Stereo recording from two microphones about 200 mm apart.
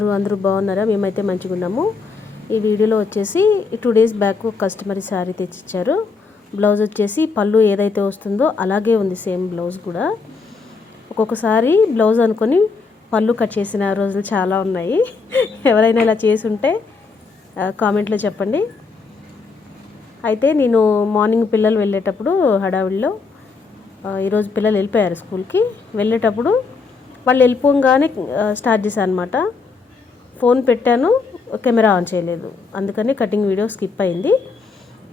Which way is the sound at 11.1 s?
25° left (ahead or behind).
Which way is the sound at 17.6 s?
10° left (ahead or behind).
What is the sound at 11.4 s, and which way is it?
A woman's voice, 10° left (ahead or behind).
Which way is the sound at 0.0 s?
10° left (ahead or behind).